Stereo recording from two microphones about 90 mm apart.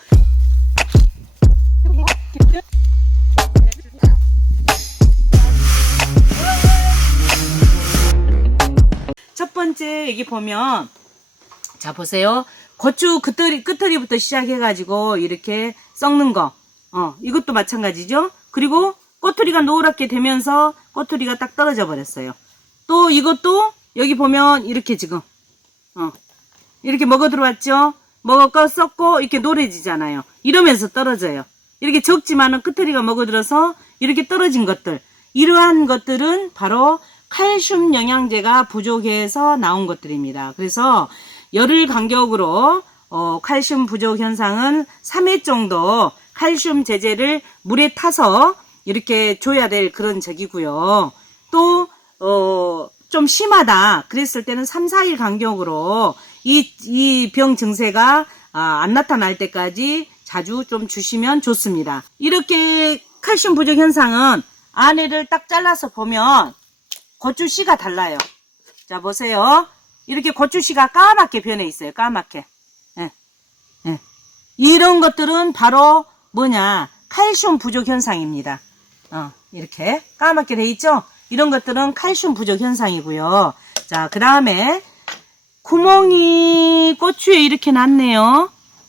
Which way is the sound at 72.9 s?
30° left (ahead or behind).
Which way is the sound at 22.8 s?
40° left (ahead or behind).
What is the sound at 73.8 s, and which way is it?
A woman's voice, 35° left (ahead or behind).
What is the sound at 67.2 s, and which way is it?
A woman's voice, 45° left (ahead or behind).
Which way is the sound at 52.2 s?
30° left (ahead or behind).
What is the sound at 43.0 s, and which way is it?
Speech, 25° left (ahead or behind).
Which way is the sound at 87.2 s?
Centre (ahead or behind).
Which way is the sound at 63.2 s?
25° left (ahead or behind).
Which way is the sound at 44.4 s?
30° left (ahead or behind).